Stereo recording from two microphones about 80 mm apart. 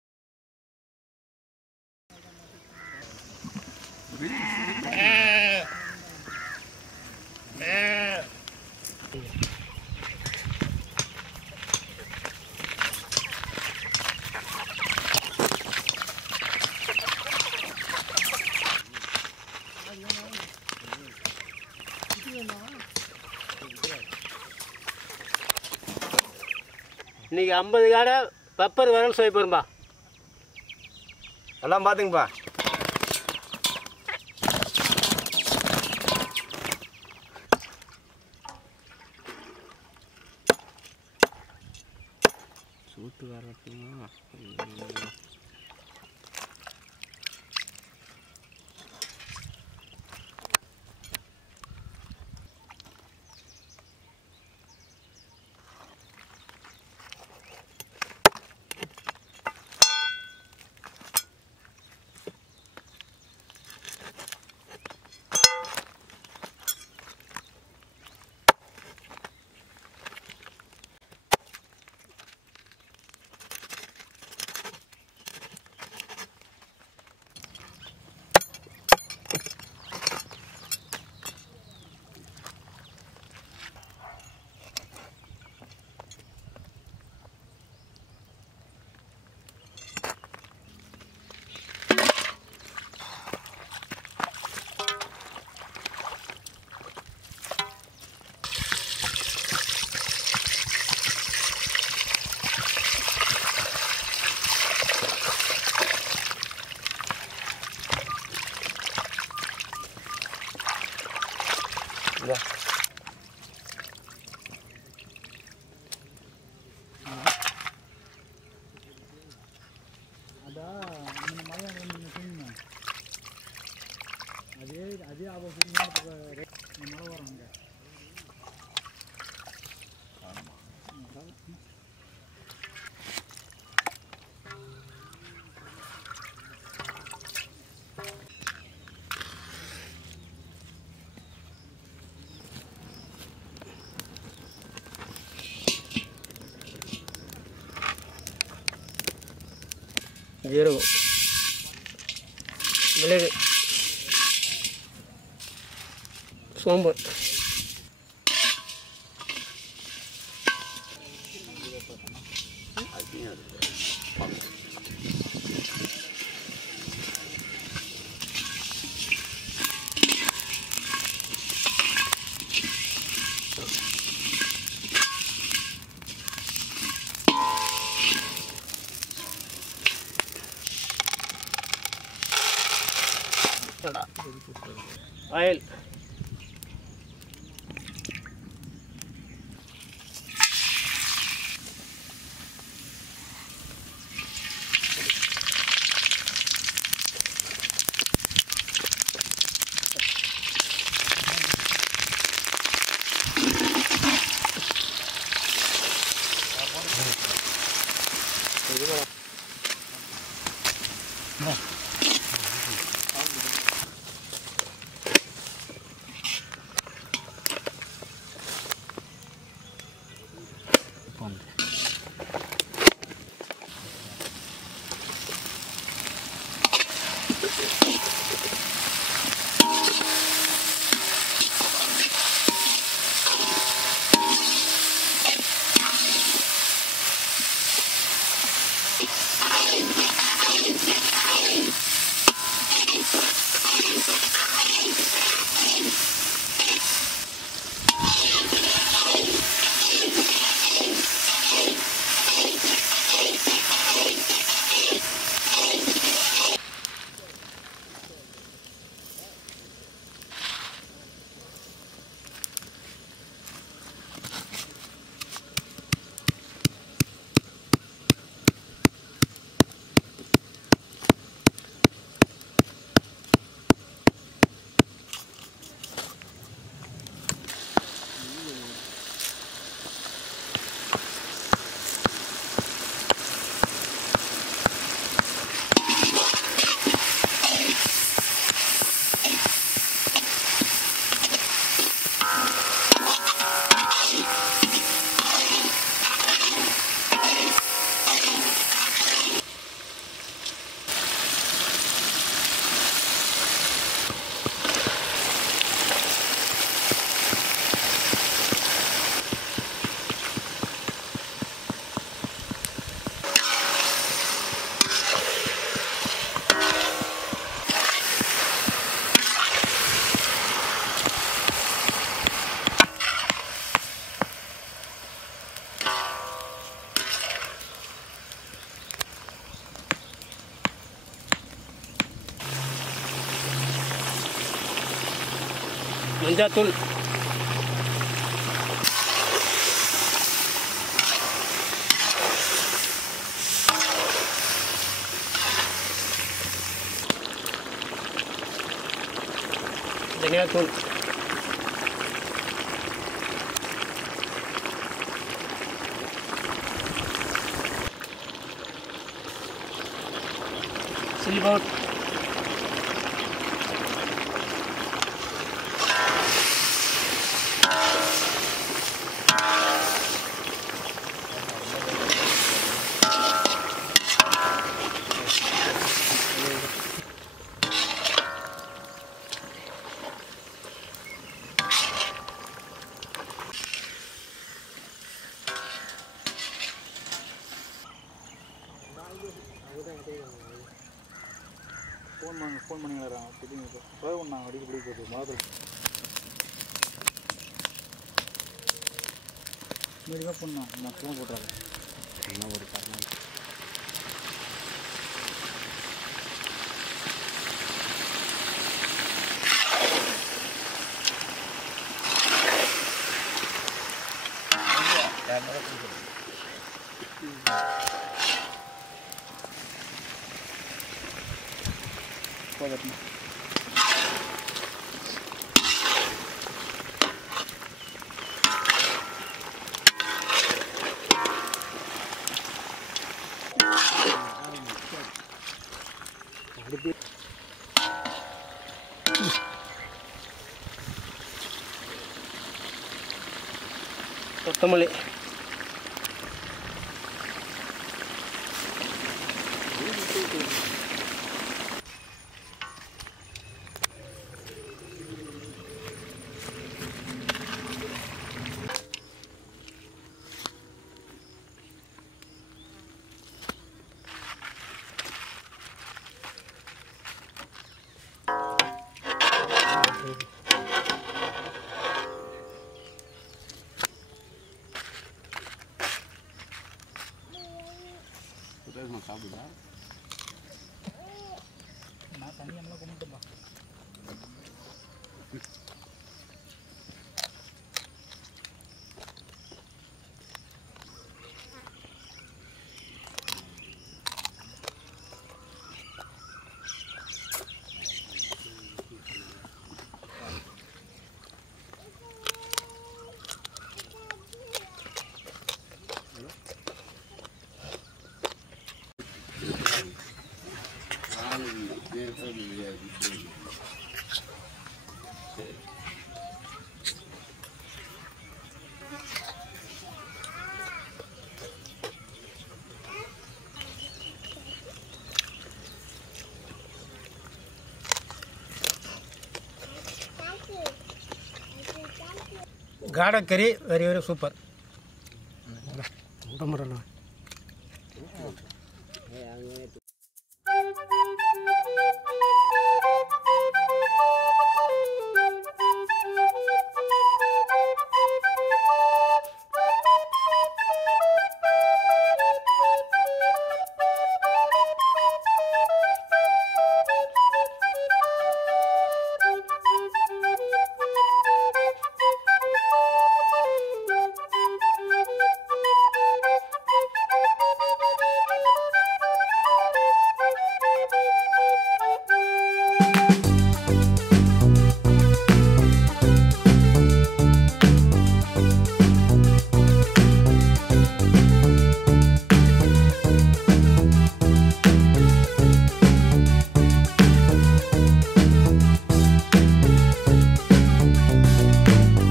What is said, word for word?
இன்னைக்கு ஐம்பது காடை பெப்பர் விரல் சுவை போரும்பா. எல்லாம் பார்த்துங்கப்பா. சூட்டு வரட்டுமா? அதே அதே ஆப்போசிட் மழை வராங்க. ஜீரகம், மிளகு, சோம்பு, oil, Manja tul. Jangan tul. Silver. Phone man, phone money around. Sitting with the phone now. What do you believe with the mother? Maybe a phone now. Not phone water. I know what it is. Tomole. Udah makan belum? Makan ni amla kamu tembak. Gada curry, very very super.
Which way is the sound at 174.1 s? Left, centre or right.
Centre.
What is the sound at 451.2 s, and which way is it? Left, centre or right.
Rain on surface, centre.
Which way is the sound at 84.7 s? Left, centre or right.
Centre.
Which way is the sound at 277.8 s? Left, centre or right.
Centre.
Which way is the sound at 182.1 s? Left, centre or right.
Centre.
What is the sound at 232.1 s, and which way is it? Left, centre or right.
Stir, centre.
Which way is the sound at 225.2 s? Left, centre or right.
Centre.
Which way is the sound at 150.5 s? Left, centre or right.
Right.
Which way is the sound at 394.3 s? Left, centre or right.
Right.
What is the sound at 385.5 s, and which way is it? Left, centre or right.
Stir, centre.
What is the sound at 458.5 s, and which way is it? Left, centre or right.
Music, centre.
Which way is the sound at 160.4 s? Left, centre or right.
Centre.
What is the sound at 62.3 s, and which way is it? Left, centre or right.
Horse, centre.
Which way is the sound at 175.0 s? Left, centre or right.
Centre.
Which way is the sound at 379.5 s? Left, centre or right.
Centre.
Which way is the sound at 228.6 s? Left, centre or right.
Centre.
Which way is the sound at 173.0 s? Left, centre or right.
Centre.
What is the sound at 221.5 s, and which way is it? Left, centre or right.
Dishes, left.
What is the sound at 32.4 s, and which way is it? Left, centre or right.
Gunshot, centre.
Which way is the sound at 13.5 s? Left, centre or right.
Centre.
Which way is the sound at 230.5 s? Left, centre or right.
Centre.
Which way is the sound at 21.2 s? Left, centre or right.
Left.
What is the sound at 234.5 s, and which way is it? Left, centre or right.
Stir, centre.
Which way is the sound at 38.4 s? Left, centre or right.
Centre.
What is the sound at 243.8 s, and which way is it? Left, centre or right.
Toilet flush, centre.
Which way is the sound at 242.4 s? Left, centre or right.
Centre.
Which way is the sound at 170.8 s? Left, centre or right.
Centre.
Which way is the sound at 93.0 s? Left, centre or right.
Centre.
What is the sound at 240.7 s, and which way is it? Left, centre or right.
Stir, centre.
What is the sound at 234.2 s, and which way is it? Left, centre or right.
Stir, centre.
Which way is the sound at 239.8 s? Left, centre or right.
Centre.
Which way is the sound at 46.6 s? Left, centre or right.
Centre.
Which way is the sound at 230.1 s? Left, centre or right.
Centre.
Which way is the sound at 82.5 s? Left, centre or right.
Centre.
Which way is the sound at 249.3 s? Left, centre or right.
Centre.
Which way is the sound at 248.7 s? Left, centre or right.
Centre.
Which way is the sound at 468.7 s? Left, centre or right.
Centre.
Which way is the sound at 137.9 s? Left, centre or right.
Centre.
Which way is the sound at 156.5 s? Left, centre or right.
Right.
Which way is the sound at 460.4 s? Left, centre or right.
Left.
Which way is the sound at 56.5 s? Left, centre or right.
Centre.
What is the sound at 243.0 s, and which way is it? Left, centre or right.
Stir, centre.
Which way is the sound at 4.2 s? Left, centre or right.
Left.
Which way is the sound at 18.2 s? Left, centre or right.
Centre.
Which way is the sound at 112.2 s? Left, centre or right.
Centre.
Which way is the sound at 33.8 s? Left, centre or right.
Left.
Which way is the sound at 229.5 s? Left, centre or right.
Centre.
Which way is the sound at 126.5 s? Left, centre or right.
Centre.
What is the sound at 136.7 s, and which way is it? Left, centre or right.
Water, centre.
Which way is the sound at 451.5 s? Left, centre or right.
Centre.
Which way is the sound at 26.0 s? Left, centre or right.
Centre.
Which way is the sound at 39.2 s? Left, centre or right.
Centre.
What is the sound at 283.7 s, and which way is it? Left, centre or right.
Rain on surface, left.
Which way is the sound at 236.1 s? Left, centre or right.
Centre.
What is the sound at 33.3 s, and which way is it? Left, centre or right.
Horse, centre.